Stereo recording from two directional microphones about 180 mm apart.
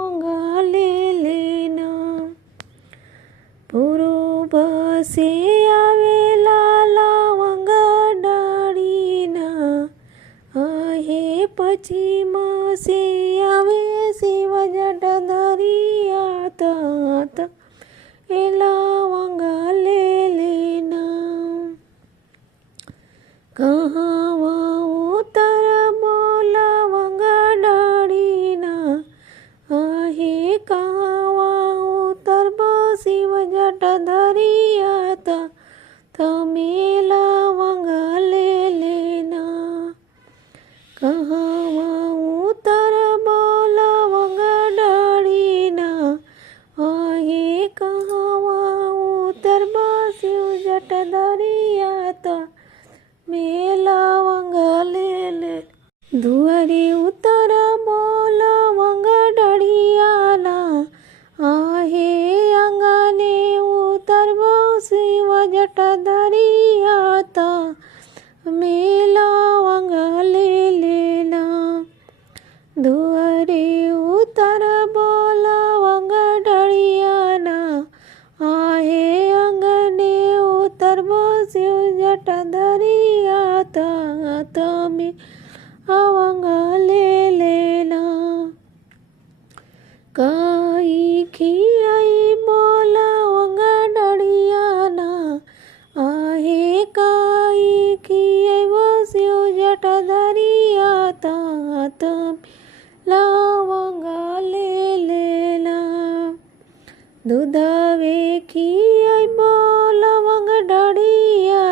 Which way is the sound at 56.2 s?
40° right (ahead or behind).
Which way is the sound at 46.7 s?
35° right (ahead or behind).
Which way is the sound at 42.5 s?
35° right (ahead or behind).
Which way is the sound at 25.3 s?
35° right (ahead or behind).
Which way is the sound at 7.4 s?
35° right (ahead or behind).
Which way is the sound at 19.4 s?
30° right (ahead or behind).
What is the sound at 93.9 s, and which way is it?
Music, 15° right (ahead or behind).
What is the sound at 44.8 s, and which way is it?
Humming, 30° right (ahead or behind).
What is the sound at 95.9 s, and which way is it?
Female singing, 30° right (ahead or behind).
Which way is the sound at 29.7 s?
35° right (ahead or behind).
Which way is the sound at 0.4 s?
40° right (ahead or behind).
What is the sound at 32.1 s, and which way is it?
Music, 35° right (ahead or behind).